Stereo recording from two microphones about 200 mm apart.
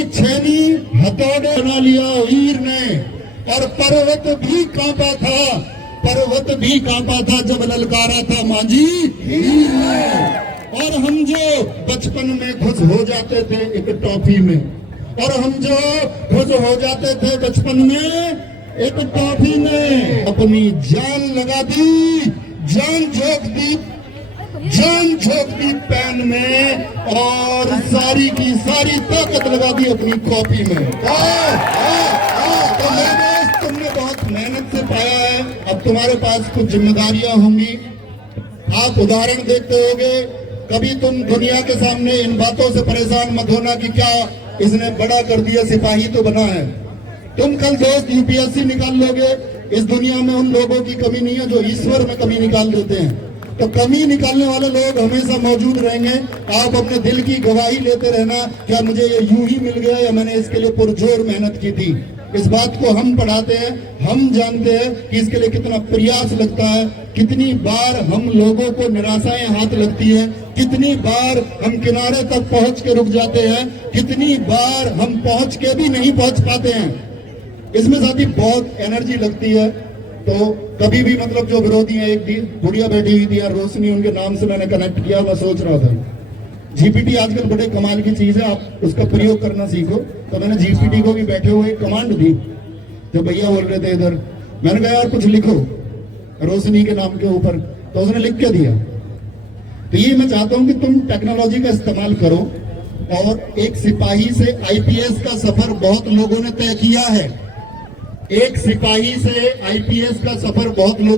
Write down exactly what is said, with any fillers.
छेनी हथौड़े बना लिया वीर ने और पर्वत भी कांपा था, पर्वत भी कांपा था जब ललकारा था मांझी हीर ने। और हम जो बचपन में खुश हो जाते थे एक टॉफी में, और हम जो खुश हो जाते थे बचपन में एक टॉफी में, अपनी जान लगा दी, जान झोंक दी, जान झोंक दी पेन में, और सारी की सारी ताकत लगा दी अपनी कॉपी में। आ, आ, आ, तो दोस्त तुमने बहुत मेहनत से पाया है, अब तुम्हारे पास कुछ जिम्मेदारियां होंगी। आप उदाहरण देखते होगे, कभी तुम दुनिया के सामने इन बातों से परेशान मत होना कि क्या इसने बड़ा कर दिया, सिपाही तो बना है। तुम कल दोस्त यूपीएससी निकाल लोगे, इस दुनिया में उन लोगों की कमी नहीं है जो ईश्वर में कमी निकाल देते हैं। तो कमी निकालने वाले लोग हमेशा मौजूद रहेंगे। आप अपने दिल की गवाही लेते रहना, क्या मुझे ये यूं ही मिल गया या मैंने इसके लिए पुरजोर मेहनत की थी। इस बात को हम पढ़ाते हैं, हम जानते हैं कि इसके लिए कितना प्रयास लगता है, कितनी बार हम लोगों को निराशाएं हाथ लगती है, कितनी बार हम किनारे तक पहुंच के रुक जाते हैं, कितनी बार हम पहुंच के भी नहीं पहुंच पाते हैं। इसमें साथी बहुत एनर्जी लगती है। तो कभी भी मतलब जो विरोधी है, एक दिन गुड़िया बैठी हुई थी यार, रोशनी, उनके नाम से मैंने कनेक्ट किया, मैं सोच रहा था जीपीटी आजकल बड़े कमाल की चीज है, आप उसका प्रयोग करना सीखो। तो मैंने जीपीटी को भी बैठे हुए कमांड दी, जब भैया बोल रहे थे इधर, मैंने कहा यार कुछ लिखो रोशनी के नाम के ऊपर, तो उसने लिख के दिया। तो ये मैं चाहता हूं कि तुम टेक्नोलॉजी का इस्तेमाल करो, और एक सिपाही से आईपीएस का सफर बहुत लोगों ने तय किया है। एक सिपाही से आईपीएस का सफर बहुत लोग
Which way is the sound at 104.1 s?
45° left (ahead or behind).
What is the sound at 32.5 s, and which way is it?
Run, 20° left (ahead or behind).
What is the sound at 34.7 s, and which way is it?
Music, 20° left (ahead or behind).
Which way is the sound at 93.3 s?
20° left (ahead or behind).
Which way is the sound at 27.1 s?
20° left (ahead or behind).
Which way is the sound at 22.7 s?
20° left (ahead or behind).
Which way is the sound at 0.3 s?
20° left (ahead or behind).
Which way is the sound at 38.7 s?
20° left (ahead or behind).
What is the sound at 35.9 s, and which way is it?
A man's voice, 20° left (ahead or behind).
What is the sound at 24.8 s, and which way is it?
A man's voice, 20° left (ahead or behind).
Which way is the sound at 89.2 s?
20° left (ahead or behind).